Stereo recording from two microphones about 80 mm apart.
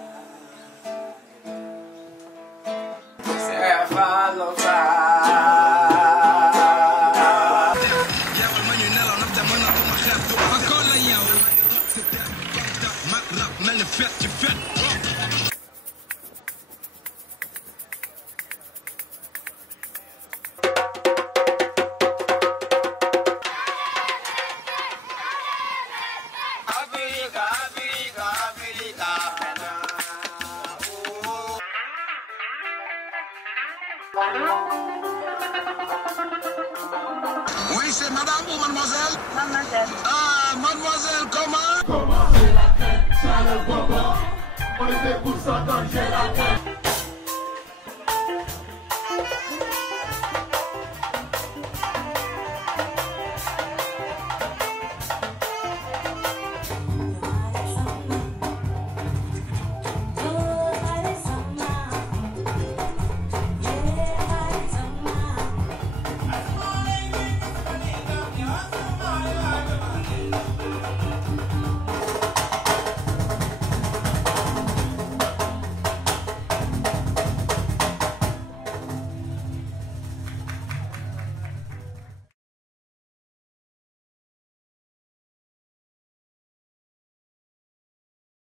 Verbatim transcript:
Oui, c'est madame ou mademoiselle? Mademoiselle. Ah, mademoiselle, comment? Comment j'ai la tête, j'ai le bonbon. On était pour s'entendre, j'ai la tête.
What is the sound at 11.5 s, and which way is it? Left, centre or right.
Vehicle, left.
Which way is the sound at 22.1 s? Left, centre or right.
Centre.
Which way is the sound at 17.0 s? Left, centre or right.
Centre.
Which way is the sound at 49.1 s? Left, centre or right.
Centre.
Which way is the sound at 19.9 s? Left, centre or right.
Centre.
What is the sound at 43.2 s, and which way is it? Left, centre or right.
Music, centre.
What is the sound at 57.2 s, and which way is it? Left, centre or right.
Music, right.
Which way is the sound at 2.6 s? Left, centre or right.
Centre.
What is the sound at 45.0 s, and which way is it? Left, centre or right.
Music, centre.